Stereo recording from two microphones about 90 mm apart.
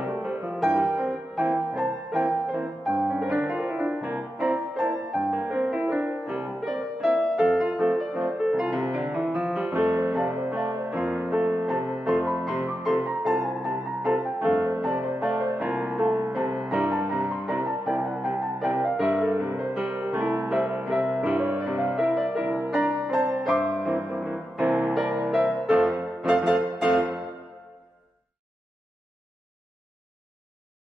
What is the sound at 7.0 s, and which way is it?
Music, 5° right (ahead or behind).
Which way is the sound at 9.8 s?
30° right (ahead or behind).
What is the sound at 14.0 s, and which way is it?
Music, 5° right (ahead or behind).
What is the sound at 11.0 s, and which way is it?
Music, 10° right (ahead or behind).